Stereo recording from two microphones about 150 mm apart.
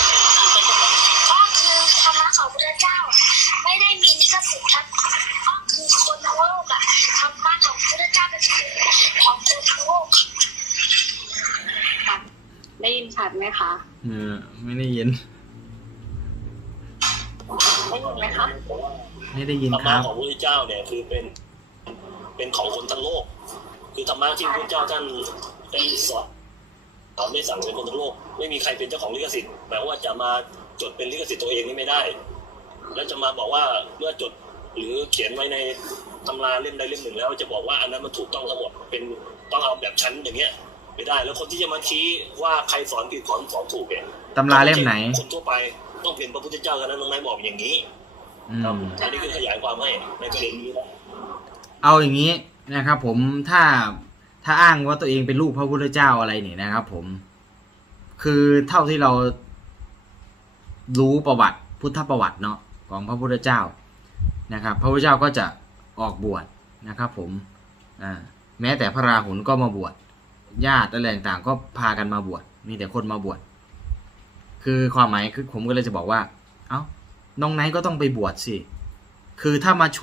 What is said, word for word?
ก็คือธรรมะของพระเจ้าไม่ได้มีลิขสิทธิ์ครับก็คือคนทั้งโลกอะธรรมะของพระเจ้าเป็นของคนทั้งโลกครับได้ยินชัดไหมคะเออไม่ได้ยินได้ยินไหมคะไม่ได้ยินครับธรรมะของพระเจ้าเนี่ยคือเป็นเป็นของคนทั้งโลกคือธรรมะที่พระเจ้าท่านได้สอนเราได้สั่งเป็นคนทั้งโลกไม่มีใครเป็นเจ้าของลิขสิทธิ์แปลว่าจะมาจดเป็นลิขสิทธิ์ตัวเองนี่ไม่ได้แล้วจะมาบอกว่าเมื่อจดหรือเขียนไว้ในตำราเล่มใดเล่มหนึ่งแล้วจะบอกว่าอันนั้นมันถูกต้องทั้งหมดเป็นต้องเอาแบบชั้นอย่างเงี้ยไม่ได้แล้วคนที่จะมาชี้ว่าใครสอนผิดสอนสอนถูกเนี่ยตำราเล่มไหนคนทั่วไปต้องเป็นพระพุทธเจ้ากันนั้นตรงไหนบอกอย่างนี้ครับอันนี้คือขยายความให้ในประเด็นนี้นะเอาอย่างนี้นะครับผมถ้าถ้าอ้างว่าตัวเองเป็นลูกพระพุทธเจ้าอะไรนี่นะครับผมคือเท่าที่เรารู้ประวัติพุทธประวัติเนาะของพระพุทธเจ้านะครับพระพุทธเจ้าก็จะออกบวชนะครับผมอ่าแม้แต่พระราหุลก็มาบวชญาติอะไรต่างๆก็พากันมาบวชมีแต่คนมาบวชคือความหมายคือผมก็เลยจะบอกว่าเอ้าน้องไนท์ก็ต้องไปบวชสิคือถ้ามา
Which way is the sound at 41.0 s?
55° right (ahead or behind).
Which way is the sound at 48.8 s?
55° right (ahead or behind).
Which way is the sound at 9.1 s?
55° right (ahead or behind).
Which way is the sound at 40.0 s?
55° right (ahead or behind).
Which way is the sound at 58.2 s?
5° right (ahead or behind).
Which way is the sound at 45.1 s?
55° right (ahead or behind).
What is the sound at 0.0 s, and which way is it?
Music, 55° right (ahead or behind).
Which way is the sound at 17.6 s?
55° right (ahead or behind).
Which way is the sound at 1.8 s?
55° right (ahead or behind).